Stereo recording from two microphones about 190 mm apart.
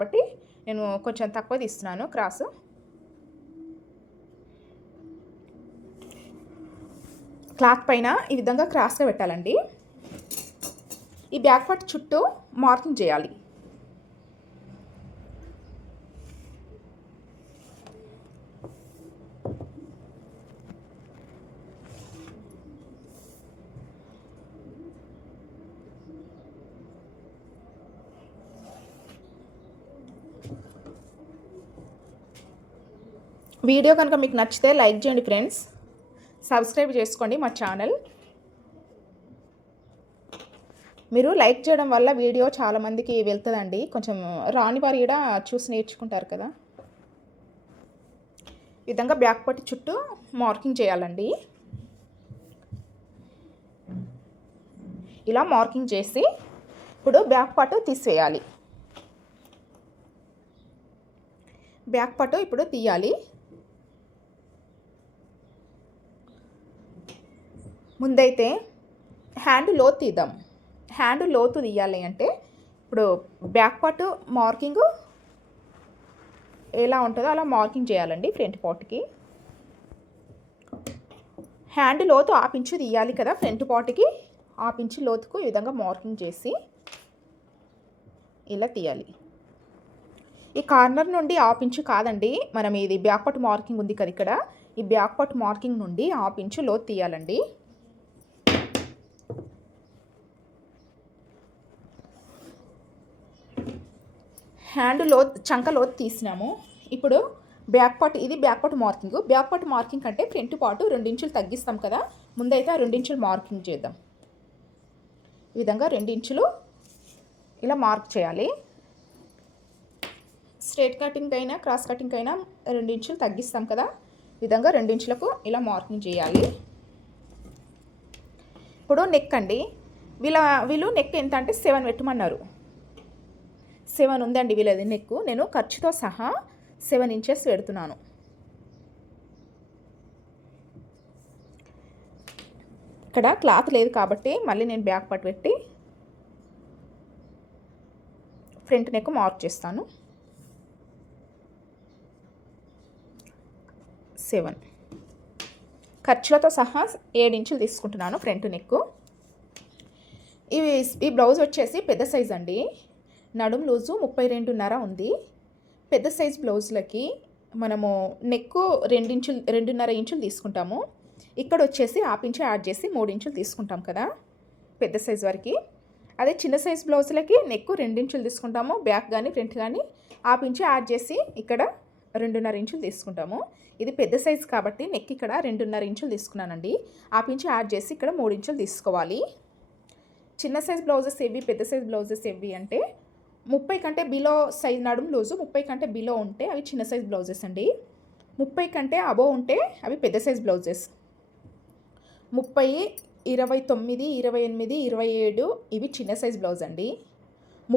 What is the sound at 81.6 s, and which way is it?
A woman's voice, 5° right (ahead or behind).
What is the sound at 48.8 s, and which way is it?
Speech, 5° left (ahead or behind).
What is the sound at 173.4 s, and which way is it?
A woman's voice, 20° left (ahead or behind).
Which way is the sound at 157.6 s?
Centre (ahead or behind).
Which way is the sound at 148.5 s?
10° left (ahead or behind).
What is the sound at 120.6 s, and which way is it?
A woman's voice, 30° left (ahead or behind).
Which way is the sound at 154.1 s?
Centre (ahead or behind).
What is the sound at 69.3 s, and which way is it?
A woman's voice, 10° left (ahead or behind).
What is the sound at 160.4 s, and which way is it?
Speech, 15° left (ahead or behind).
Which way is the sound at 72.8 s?
10° left (ahead or behind).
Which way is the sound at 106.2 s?
35° left (ahead or behind).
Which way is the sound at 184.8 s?
15° left (ahead or behind).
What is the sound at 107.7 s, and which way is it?
A woman's voice, 25° left (ahead or behind).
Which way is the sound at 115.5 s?
25° left (ahead or behind).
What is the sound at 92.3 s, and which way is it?
A woman's voice, 5° right (ahead or behind).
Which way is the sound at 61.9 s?
15° left (ahead or behind).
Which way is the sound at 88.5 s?
20° right (ahead or behind).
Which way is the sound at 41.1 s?
15° right (ahead or behind).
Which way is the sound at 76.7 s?
15° right (ahead or behind).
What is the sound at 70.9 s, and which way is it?
A woman's voice, 10° left (ahead or behind).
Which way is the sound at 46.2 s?
25° right (ahead or behind).